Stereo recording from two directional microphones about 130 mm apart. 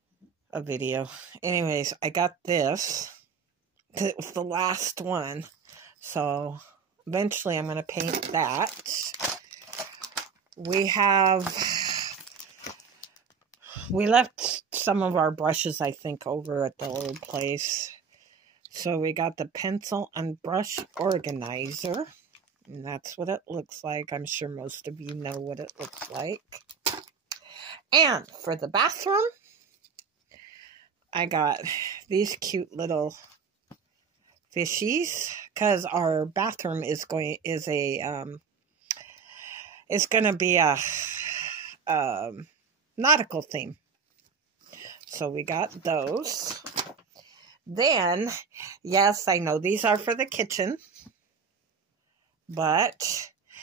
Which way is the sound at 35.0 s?
20° right (ahead or behind).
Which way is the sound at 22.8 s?
25° right (ahead or behind).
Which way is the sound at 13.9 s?
5° right (ahead or behind).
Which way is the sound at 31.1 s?
35° right (ahead or behind).